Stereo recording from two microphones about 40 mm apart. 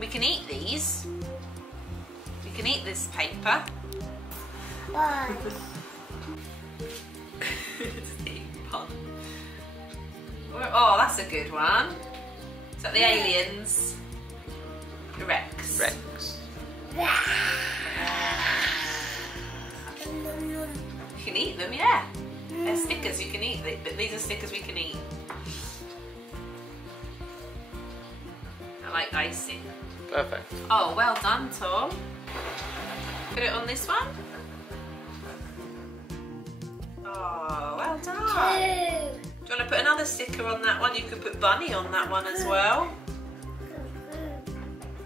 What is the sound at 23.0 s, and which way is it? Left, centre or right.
Speech, left.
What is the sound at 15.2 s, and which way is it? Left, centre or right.
Speech, centre.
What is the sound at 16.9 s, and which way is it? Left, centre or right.
Music, centre.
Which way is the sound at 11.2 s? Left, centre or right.
Centre.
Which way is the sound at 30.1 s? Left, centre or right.
Centre.